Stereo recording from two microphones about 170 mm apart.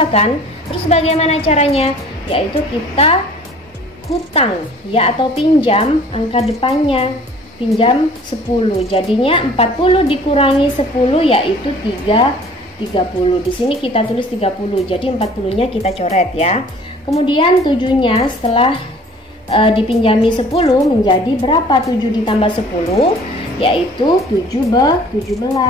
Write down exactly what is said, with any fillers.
kan. Terus bagaimana caranya? Yaitu kita hutang ya atau pinjam angka depannya. Pinjam sepuluh. Jadinya empat puluh dikurangi sepuluh yaitu tiga puluh. Di sini kita tulis tiga puluh. Jadi empat puluh-nya kita coret ya. Kemudian tujuh-nya setelah e, dipinjami sepuluh menjadi berapa? tujuh ditambah sepuluh yaitu tujuh belas.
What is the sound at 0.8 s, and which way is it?
A woman's voice, 40° left (ahead or behind).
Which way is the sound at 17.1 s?
30° left (ahead or behind).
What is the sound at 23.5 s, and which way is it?
A child's voice, 30° left (ahead or behind).